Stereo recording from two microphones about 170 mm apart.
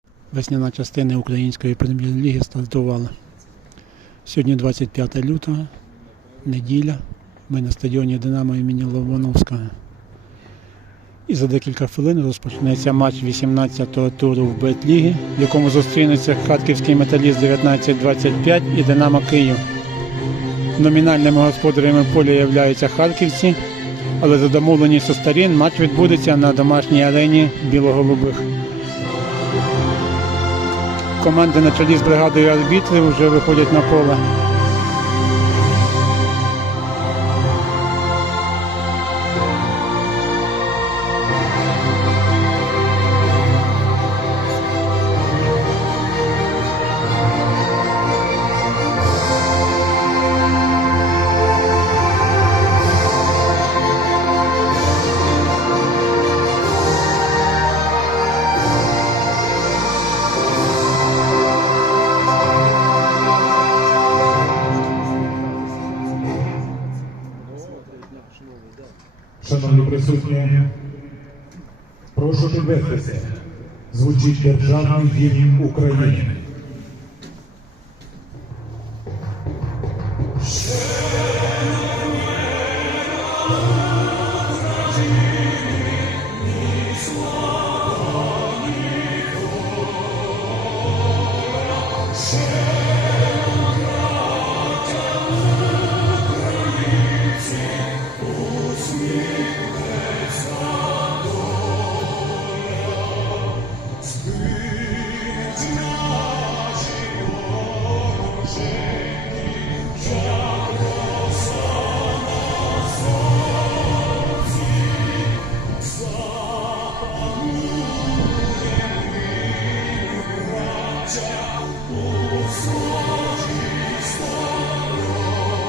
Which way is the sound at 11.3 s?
45° right (ahead or behind).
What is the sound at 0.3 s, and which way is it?
Speech, 50° right (ahead or behind).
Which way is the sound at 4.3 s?
60° right (ahead or behind).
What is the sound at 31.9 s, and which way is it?
A man's voice, 40° right (ahead or behind).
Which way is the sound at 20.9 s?
45° right (ahead or behind).